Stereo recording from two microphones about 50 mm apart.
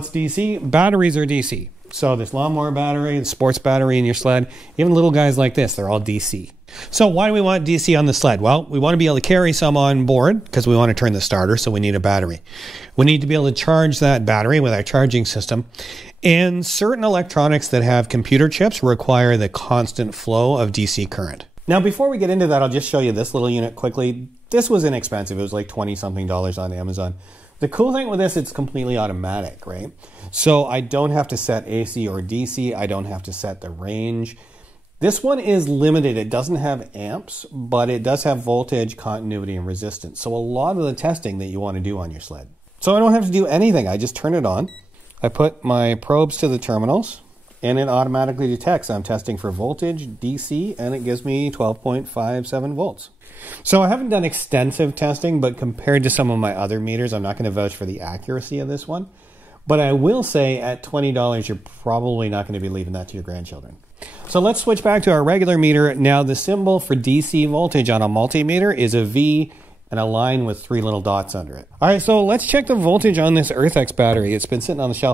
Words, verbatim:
It's D C. Batteries are D C. So this lawnmower battery, the sports battery in your sled, even little guys like this, they're all D C. So why do we want D C on the sled? Well, we want to be able to carry some on board because we want to turn the starter, so we need a battery. We need to be able to charge that battery with our charging system. And certain electronics that have computer chips require the constant flow of D C current. Now, before we get into that, I'll just show you this little unit quickly. This was inexpensive. It was like twenty something dollars on Amazon. The cool thing with this, it's completely automatic, right? So I don't have to set A C or D C. I don't have to set the range. This one is limited. It doesn't have amps, but it does have voltage, continuity, and resistance. So a lot of the testing that you want to do on your sled. So I don't have to do anything. I just turn it on. I put my probes to the terminals, and it automatically detects I'm testing for voltage, D C, and it gives me twelve point five seven volts. So I haven't done extensive testing, but compared to some of my other meters, I'm not going to vouch for the accuracy of this one. But I will say at twenty dollars, you're probably not going to be leaving that to your grandchildren. So let's switch back to our regular meter. Now the symbol for D C voltage on a multimeter is a V and a line with three little dots under it. All right, so let's check the voltage on this EarthX battery. It's been sitting on the shelf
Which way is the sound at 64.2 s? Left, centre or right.
Right.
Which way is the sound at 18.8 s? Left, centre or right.
Centre.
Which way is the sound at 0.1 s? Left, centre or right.
Right.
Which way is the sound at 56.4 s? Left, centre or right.
Right.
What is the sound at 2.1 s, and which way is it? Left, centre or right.
Speech, right.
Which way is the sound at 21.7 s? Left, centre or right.
Right.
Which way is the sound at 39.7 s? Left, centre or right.
Right.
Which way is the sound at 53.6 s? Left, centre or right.
Right.